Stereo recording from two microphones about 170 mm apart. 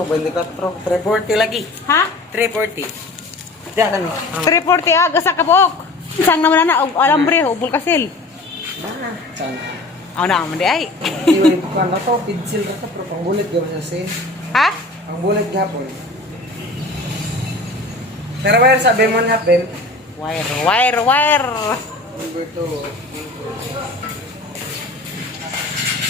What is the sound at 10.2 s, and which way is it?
Speech, 5° left (ahead or behind).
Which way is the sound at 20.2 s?
5° left (ahead or behind).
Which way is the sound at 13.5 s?
75° right (ahead or behind).